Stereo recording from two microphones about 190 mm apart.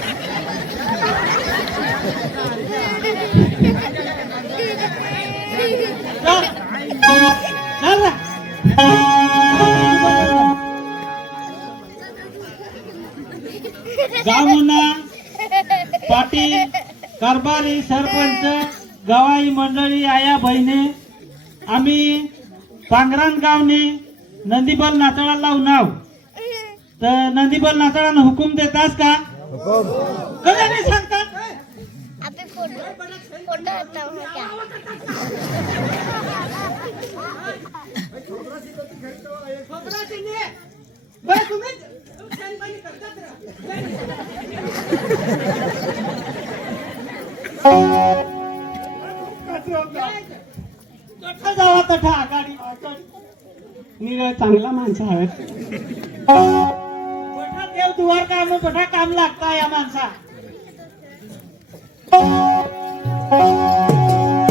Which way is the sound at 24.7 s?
10° right (ahead or behind).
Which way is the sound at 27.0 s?
5° right (ahead or behind).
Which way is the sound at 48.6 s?
15° right (ahead or behind).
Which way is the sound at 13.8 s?
55° right (ahead or behind).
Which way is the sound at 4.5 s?
55° right (ahead or behind).